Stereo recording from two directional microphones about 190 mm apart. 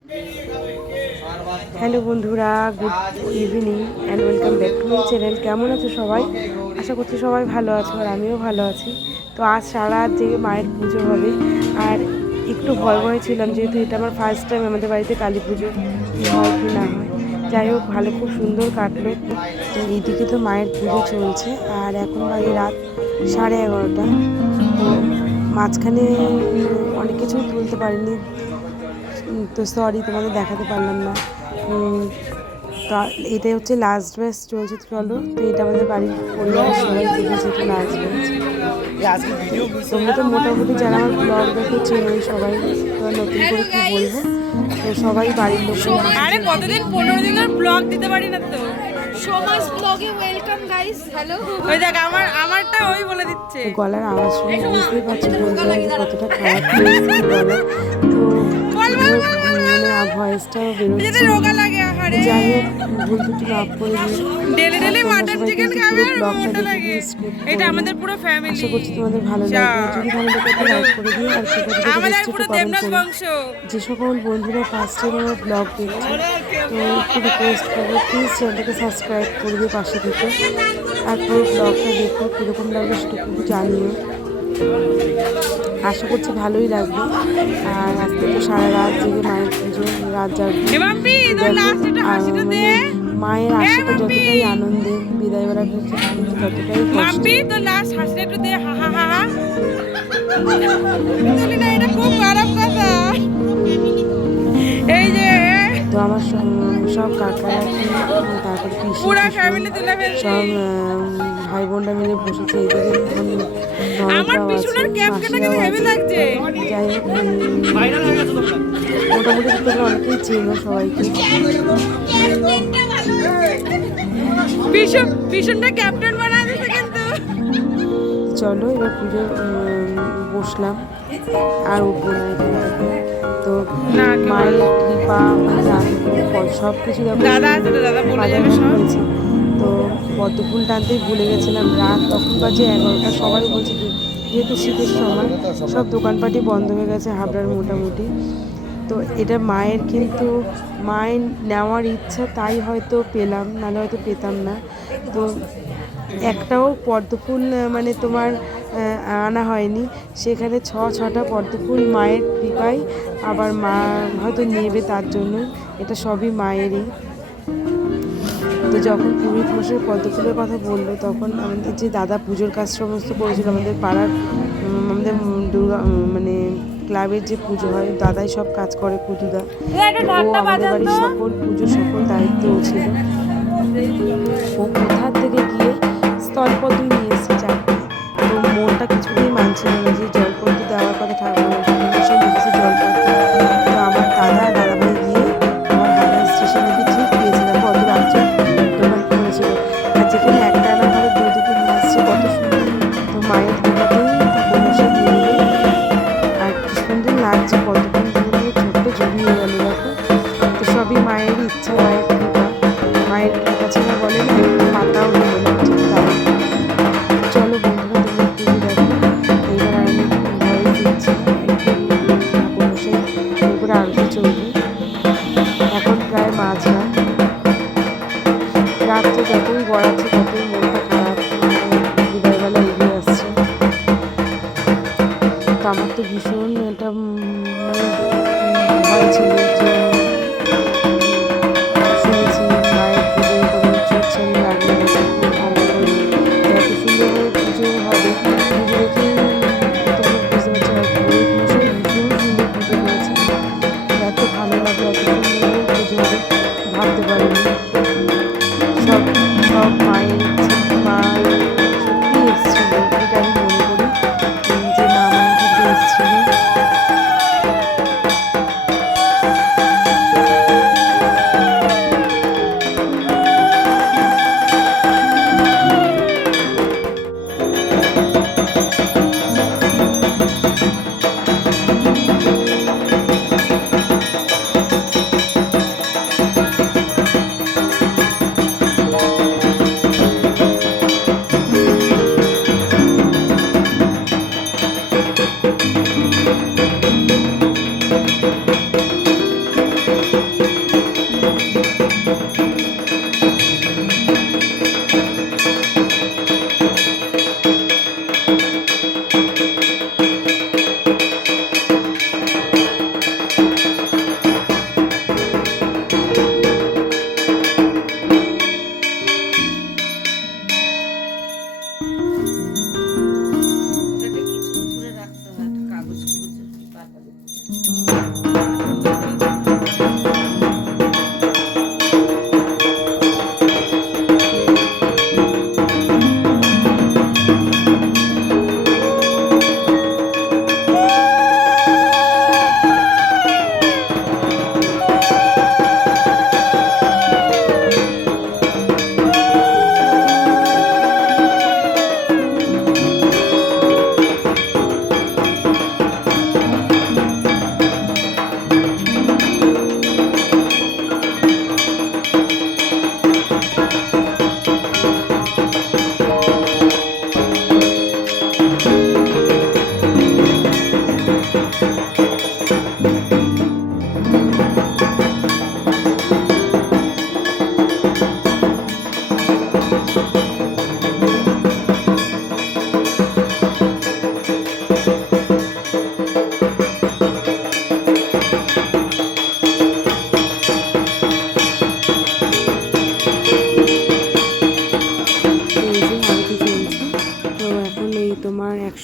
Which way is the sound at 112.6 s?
50° right (ahead or behind).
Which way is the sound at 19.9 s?
Centre (ahead or behind).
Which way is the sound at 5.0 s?
Centre (ahead or behind).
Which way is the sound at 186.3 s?
Centre (ahead or behind).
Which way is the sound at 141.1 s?
Centre (ahead or behind).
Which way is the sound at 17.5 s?
Centre (ahead or behind).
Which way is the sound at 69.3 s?
5° right (ahead or behind).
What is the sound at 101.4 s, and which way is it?
Speech, 5° right (ahead or behind).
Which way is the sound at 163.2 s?
5° right (ahead or behind).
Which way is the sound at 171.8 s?
Centre (ahead or behind).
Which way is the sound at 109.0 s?
10° right (ahead or behind).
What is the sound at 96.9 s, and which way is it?
Speech, centre (ahead or behind).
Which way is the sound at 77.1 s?
55° right (ahead or behind).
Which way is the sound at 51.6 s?
5° right (ahead or behind).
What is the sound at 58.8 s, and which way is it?
Children playing, centre (ahead or behind).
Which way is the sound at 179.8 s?
5° right (ahead or behind).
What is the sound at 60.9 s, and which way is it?
Speech, centre (ahead or behind).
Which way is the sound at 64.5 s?
Centre (ahead or behind).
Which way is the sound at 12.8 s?
Centre (ahead or behind).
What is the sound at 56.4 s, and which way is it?
Speech, 5° left (ahead or behind).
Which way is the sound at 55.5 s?
25° right (ahead or behind).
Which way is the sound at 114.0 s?
Centre (ahead or behind).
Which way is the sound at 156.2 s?
Centre (ahead or behind).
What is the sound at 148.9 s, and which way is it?
Speech, centre (ahead or behind).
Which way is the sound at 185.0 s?
Centre (ahead or behind).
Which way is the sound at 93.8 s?
Centre (ahead or behind).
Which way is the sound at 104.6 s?
5° right (ahead or behind).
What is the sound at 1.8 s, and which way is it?
A woman's voice, centre (ahead or behind).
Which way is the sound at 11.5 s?
Centre (ahead or behind).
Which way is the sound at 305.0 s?
55° right (ahead or behind).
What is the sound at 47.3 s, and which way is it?
Music, 10° right (ahead or behind).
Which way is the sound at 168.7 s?
Centre (ahead or behind).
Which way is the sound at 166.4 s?
Centre (ahead or behind).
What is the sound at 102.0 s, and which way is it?
Music, 5° right (ahead or behind).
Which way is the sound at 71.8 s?
Centre (ahead or behind).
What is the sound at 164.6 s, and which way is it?
Speech, centre (ahead or behind).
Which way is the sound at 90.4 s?
5° right (ahead or behind).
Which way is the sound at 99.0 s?
Centre (ahead or behind).